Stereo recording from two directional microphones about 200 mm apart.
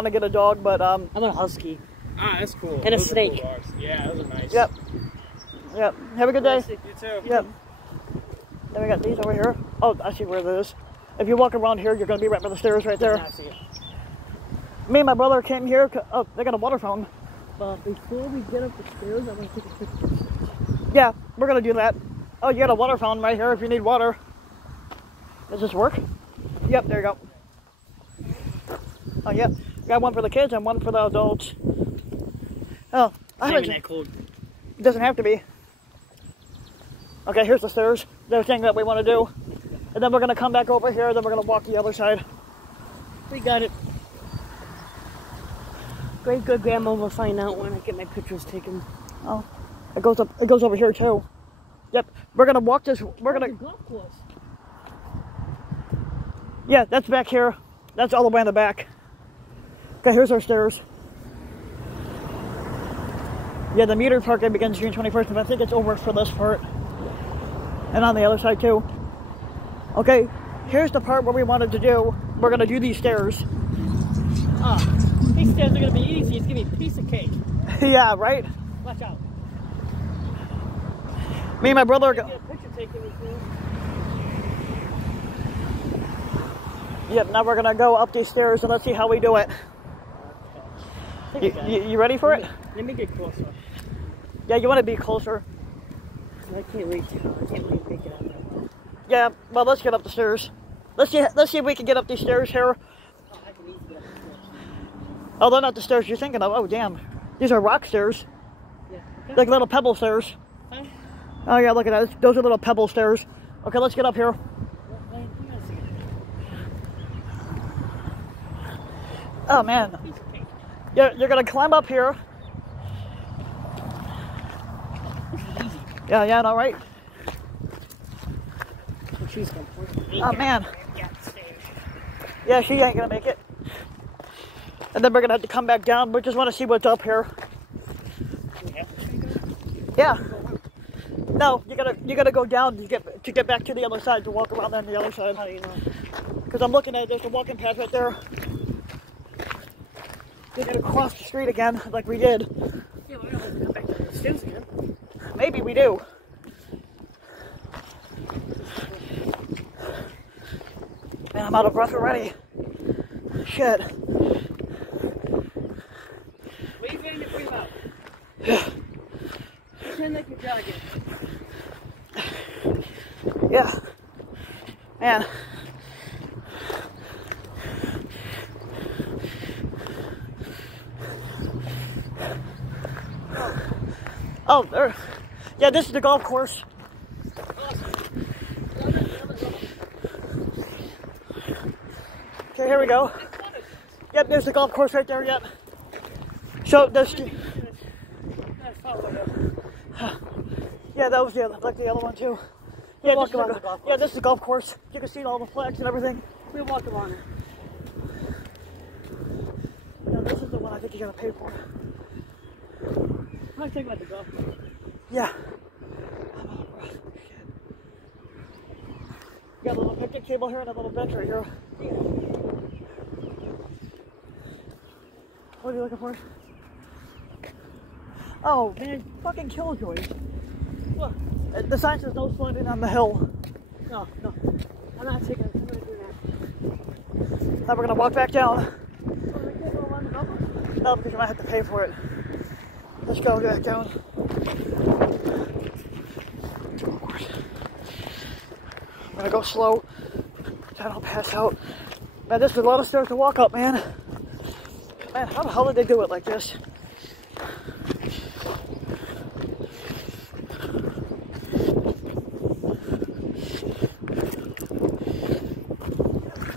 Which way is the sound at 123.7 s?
25° left (ahead or behind).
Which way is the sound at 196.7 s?
5° right (ahead or behind).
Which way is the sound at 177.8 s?
5° left (ahead or behind).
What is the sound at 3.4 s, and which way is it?
Speech, 35° right (ahead or behind).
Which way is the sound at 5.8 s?
5° right (ahead or behind).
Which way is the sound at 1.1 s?
20° right (ahead or behind).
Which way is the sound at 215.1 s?
10° left (ahead or behind).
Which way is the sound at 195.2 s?
25° left (ahead or behind).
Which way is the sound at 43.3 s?
15° left (ahead or behind).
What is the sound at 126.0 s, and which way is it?
Speech, centre (ahead or behind).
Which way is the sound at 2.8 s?
10° right (ahead or behind).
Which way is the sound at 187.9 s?
25° left (ahead or behind).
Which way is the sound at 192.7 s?
10° left (ahead or behind).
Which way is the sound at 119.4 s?
10° right (ahead or behind).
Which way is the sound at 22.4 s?
10° right (ahead or behind).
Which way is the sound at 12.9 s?
10° left (ahead or behind).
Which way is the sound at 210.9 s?
25° left (ahead or behind).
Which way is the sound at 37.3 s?
5° left (ahead or behind).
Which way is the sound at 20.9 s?
10° right (ahead or behind).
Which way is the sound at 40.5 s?
15° left (ahead or behind).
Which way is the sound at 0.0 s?
10° right (ahead or behind).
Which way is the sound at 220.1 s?
30° left (ahead or behind).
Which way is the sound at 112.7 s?
5° right (ahead or behind).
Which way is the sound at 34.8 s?
Centre (ahead or behind).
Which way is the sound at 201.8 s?
25° left (ahead or behind).